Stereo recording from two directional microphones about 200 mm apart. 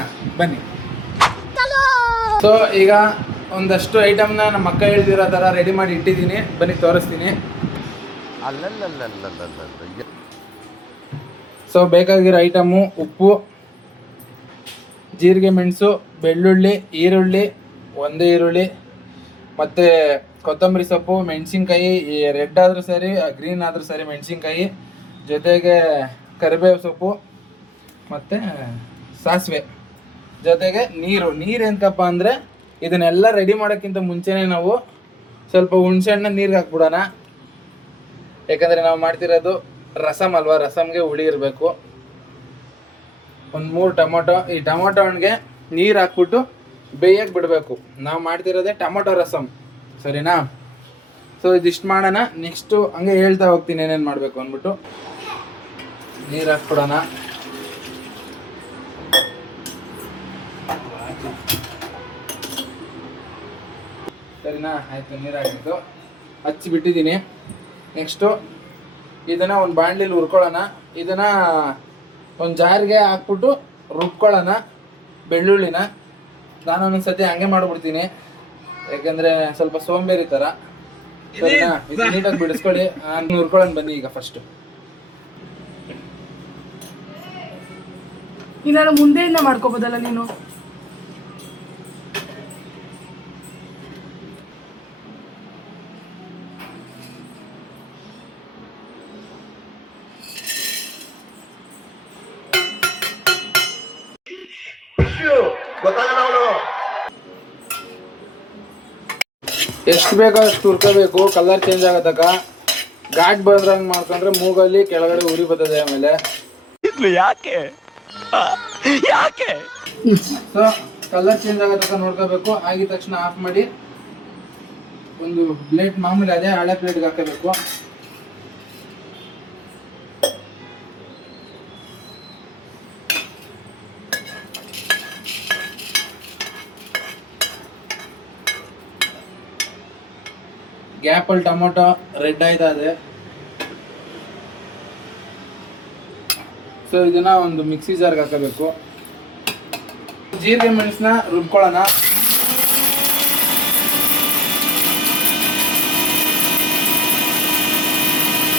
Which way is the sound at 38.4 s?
Centre (ahead or behind).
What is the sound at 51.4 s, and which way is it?
Speech, 5° left (ahead or behind).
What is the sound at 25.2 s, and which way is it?
A man's voice, 10° left (ahead or behind).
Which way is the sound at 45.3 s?
10° left (ahead or behind).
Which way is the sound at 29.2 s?
10° left (ahead or behind).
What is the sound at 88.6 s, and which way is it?
Speech, 10° left (ahead or behind).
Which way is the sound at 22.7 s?
5° left (ahead or behind).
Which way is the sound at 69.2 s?
20° right (ahead or behind).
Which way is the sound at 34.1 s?
5° right (ahead or behind).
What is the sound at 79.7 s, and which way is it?
Speech, 25° right (ahead or behind).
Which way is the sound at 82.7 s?
25° right (ahead or behind).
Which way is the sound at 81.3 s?
Centre (ahead or behind).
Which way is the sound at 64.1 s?
Centre (ahead or behind).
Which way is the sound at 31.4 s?
5° left (ahead or behind).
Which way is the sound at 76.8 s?
25° right (ahead or behind).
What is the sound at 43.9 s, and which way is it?
A man's voice, 5° left (ahead or behind).